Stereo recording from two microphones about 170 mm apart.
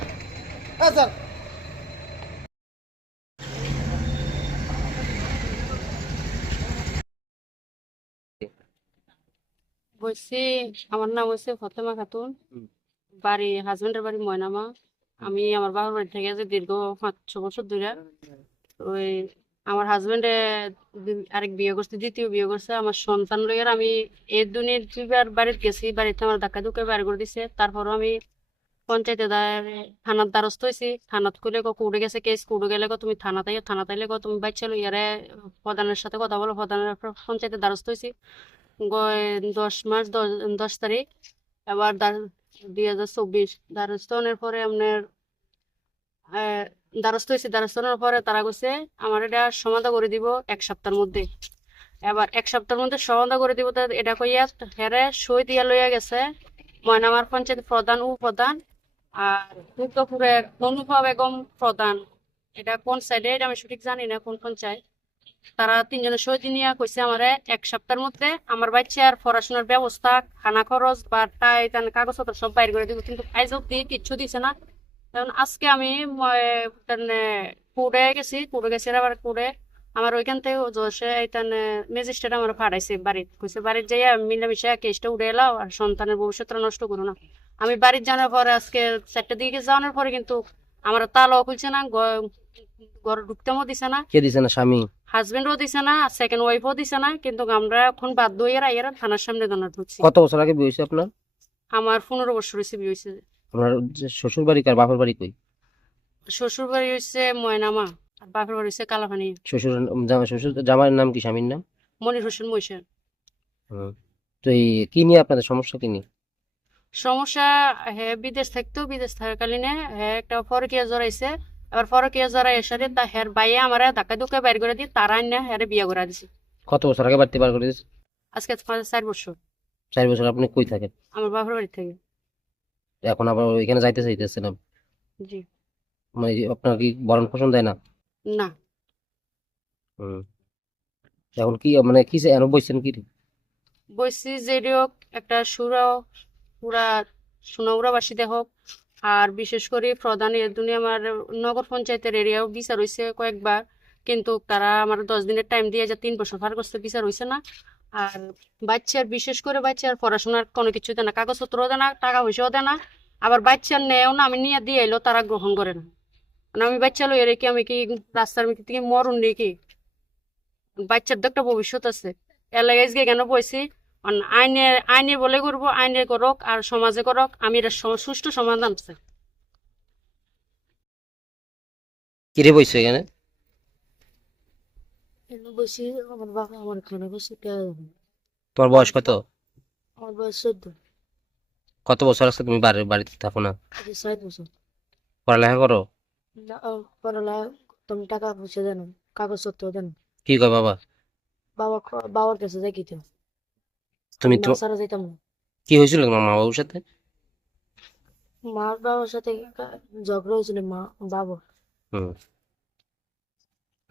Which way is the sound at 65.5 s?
10° left (ahead or behind).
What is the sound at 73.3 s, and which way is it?
Speech, 5° left (ahead or behind).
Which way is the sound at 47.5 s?
10° left (ahead or behind).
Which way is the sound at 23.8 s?
15° left (ahead or behind).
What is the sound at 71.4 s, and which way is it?
Speech, 10° left (ahead or behind).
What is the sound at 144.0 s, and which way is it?
Speech, 10° left (ahead or behind).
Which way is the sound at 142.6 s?
15° left (ahead or behind).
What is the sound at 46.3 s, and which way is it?
Speech, 10° left (ahead or behind).